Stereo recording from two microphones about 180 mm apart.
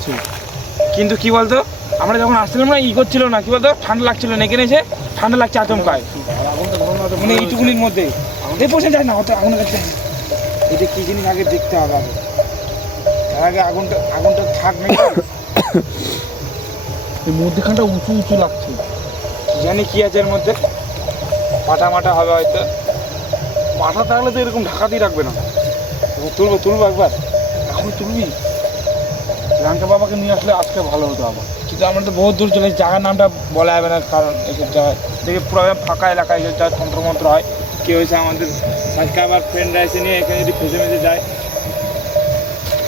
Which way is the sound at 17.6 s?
25° right (ahead or behind).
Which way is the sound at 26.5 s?
35° left (ahead or behind).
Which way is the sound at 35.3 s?
10° left (ahead or behind).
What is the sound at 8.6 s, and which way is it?
Speech, 50° left (ahead or behind).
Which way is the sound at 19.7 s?
25° left (ahead or behind).